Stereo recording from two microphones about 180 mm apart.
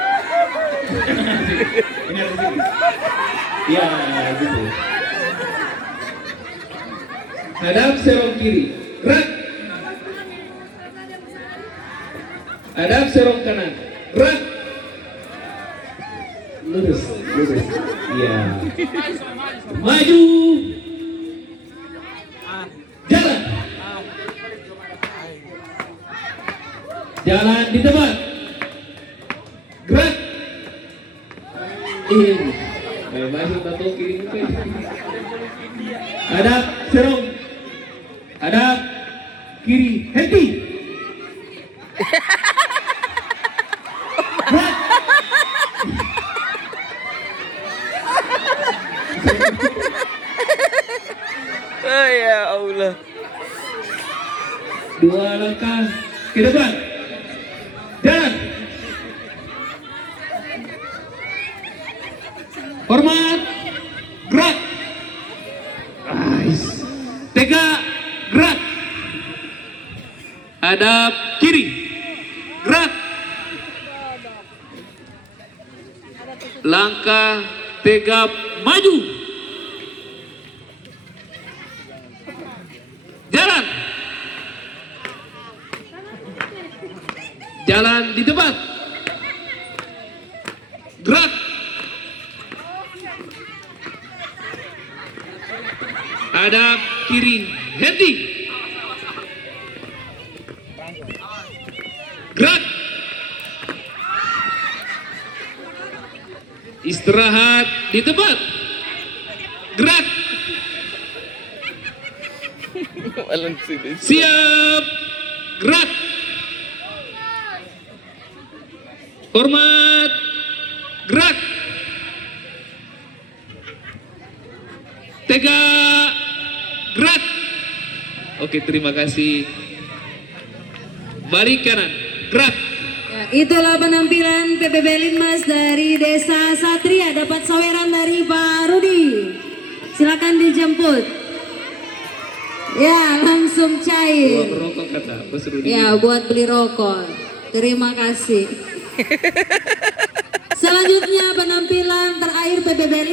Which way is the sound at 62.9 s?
15° right (ahead or behind).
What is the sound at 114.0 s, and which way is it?
Music, 45° left (ahead or behind).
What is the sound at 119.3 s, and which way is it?
Music, 45° left (ahead or behind).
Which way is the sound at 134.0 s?
50° left (ahead or behind).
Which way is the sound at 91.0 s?
35° left (ahead or behind).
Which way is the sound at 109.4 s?
40° left (ahead or behind).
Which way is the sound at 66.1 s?
10° right (ahead or behind).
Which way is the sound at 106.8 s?
45° left (ahead or behind).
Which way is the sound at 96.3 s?
40° left (ahead or behind).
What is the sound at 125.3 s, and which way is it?
Music, 45° left (ahead or behind).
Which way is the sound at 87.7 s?
5° left (ahead or behind).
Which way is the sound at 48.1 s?
10° left (ahead or behind).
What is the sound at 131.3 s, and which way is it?
A man's voice, 40° left (ahead or behind).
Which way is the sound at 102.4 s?
45° left (ahead or behind).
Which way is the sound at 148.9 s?
5° right (ahead or behind).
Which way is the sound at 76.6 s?
10° right (ahead or behind).